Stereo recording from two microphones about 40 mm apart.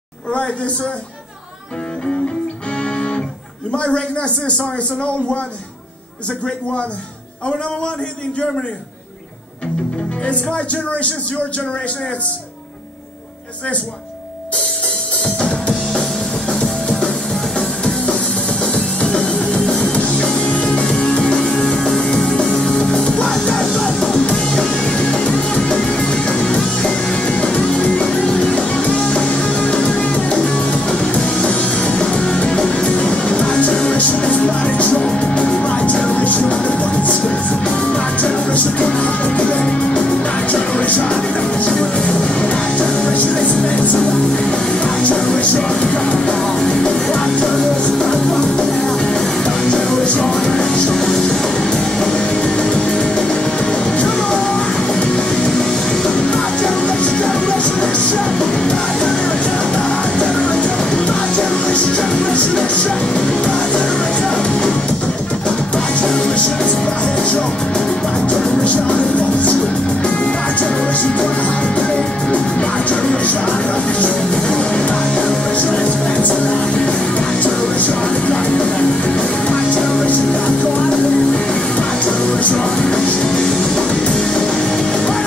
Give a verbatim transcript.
Right, this uh, you might recognize this song. It's an old one. It's a great one. Our number one hit in Germany. It's my generation, it's your generation. It's it's this one.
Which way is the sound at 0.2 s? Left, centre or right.
Left.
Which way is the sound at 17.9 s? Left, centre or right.
Left.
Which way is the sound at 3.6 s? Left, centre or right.
Left.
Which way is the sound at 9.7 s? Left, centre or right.
Left.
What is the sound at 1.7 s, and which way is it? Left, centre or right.
Music, centre.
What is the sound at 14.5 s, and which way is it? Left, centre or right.
Music, left.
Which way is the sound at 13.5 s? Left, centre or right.
Left.